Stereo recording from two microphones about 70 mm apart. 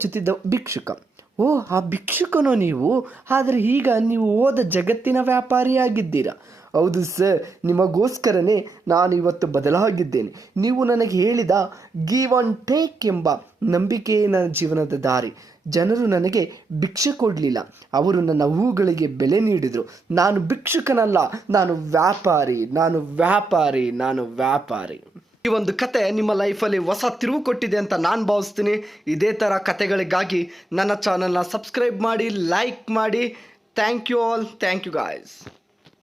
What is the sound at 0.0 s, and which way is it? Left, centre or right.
A woman's voice, right.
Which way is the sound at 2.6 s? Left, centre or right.
Right.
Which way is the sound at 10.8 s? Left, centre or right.
Right.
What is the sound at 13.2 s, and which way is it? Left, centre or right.
Speech, right.